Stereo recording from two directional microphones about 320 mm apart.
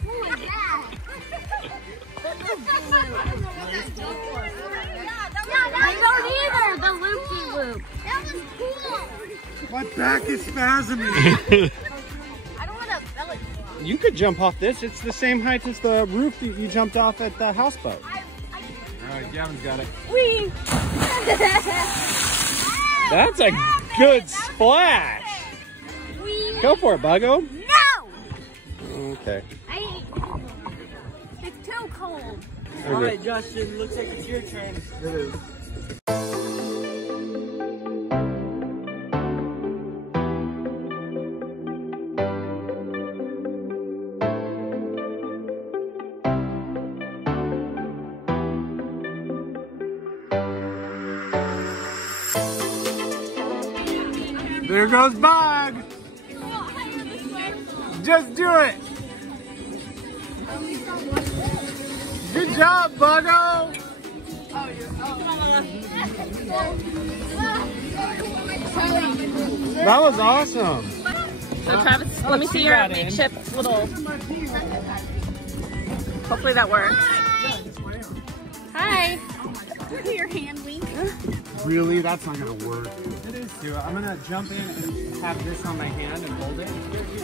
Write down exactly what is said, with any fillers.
What was that? I don't know what that jump was. I don't either, the loop-de-loop. That was cool. My back is spasming. I don't want a belly. You could jump off this. It's the same height as the roof you, you jumped off at the houseboat. I, I, All right, Gavin's got it. Whee! That's a good splash. Whee. Go for it, Buggo. No! Okay. I, it's too cold. Okay. All right, Justin, looks like it's your turn. It is. There goes Bug. Just do it. Good job, Buggo. Oh, you're oh. That was awesome. So Travis, let me see your makeshift little. Hopefully that works. Hi. Look at your hand wink. Really? That's not gonna work. It is too. I'm gonna jump in and have this on my hand and hold it.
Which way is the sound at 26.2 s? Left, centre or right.
Centre.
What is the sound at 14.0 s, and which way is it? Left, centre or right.
Speech, centre.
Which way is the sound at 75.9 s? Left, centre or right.
Centre.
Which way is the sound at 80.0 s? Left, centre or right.
Centre.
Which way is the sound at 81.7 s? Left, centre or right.
Centre.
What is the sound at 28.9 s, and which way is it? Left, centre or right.
Music, centre.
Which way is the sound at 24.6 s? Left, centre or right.
Left.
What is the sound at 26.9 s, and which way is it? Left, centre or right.
Speech, centre.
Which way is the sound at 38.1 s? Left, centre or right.
Centre.